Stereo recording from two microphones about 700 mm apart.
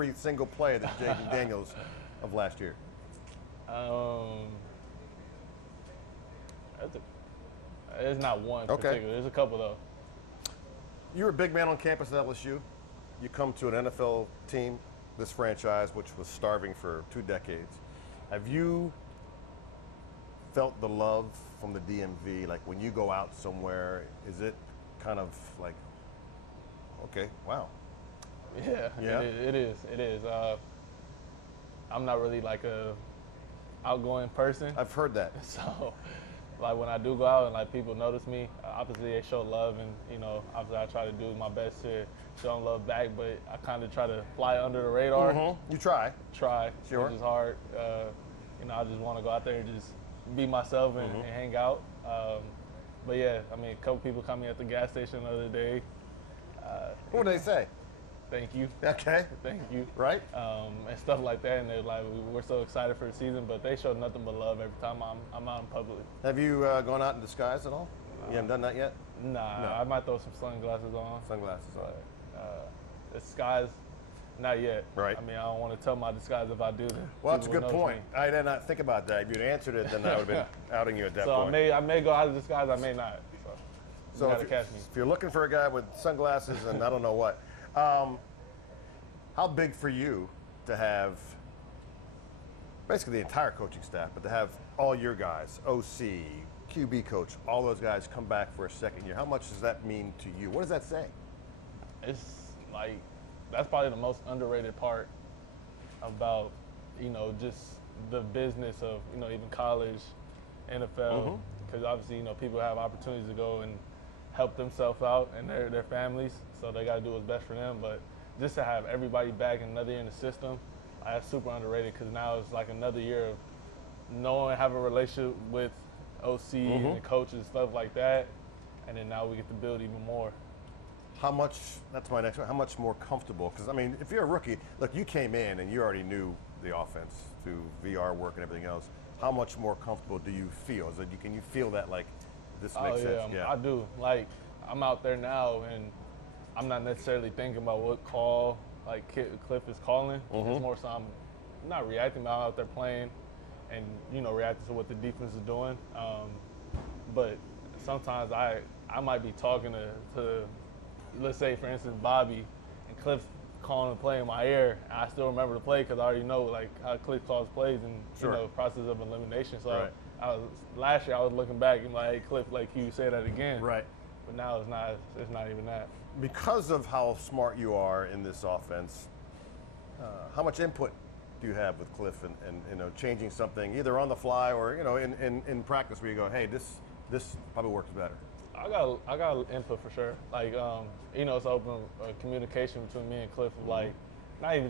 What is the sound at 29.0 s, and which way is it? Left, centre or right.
Speech, left.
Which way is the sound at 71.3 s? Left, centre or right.
Left.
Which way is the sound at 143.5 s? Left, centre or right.
Right.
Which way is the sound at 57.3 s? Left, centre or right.
Left.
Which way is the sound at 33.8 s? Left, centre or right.
Right.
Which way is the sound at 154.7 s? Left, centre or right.
Right.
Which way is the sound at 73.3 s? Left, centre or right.
Right.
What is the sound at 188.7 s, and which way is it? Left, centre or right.
Speech, right.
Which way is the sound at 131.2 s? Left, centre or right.
Left.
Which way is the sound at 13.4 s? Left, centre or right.
Left.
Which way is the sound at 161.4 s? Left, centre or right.
Right.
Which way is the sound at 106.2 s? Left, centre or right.
Right.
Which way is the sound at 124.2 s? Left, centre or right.
Right.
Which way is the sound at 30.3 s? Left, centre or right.
Right.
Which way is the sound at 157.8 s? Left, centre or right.
Right.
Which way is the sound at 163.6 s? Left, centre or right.
Right.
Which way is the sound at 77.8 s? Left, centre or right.
Left.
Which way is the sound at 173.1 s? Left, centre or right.
Right.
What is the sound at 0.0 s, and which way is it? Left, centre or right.
Speech, left.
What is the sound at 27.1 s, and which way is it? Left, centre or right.
Speech, left.